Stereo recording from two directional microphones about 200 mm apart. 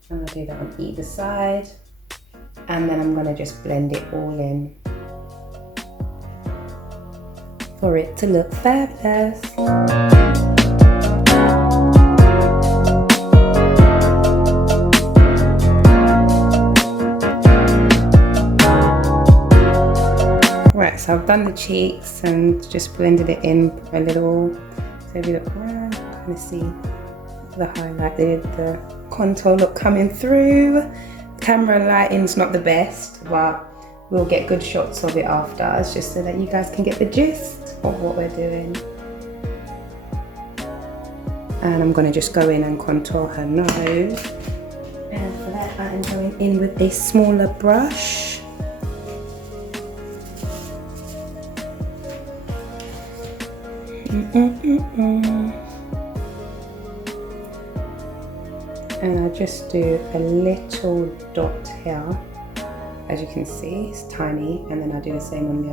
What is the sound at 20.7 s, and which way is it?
Speech, 40° right (ahead or behind).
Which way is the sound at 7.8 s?
45° right (ahead or behind).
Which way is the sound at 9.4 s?
Centre (ahead or behind).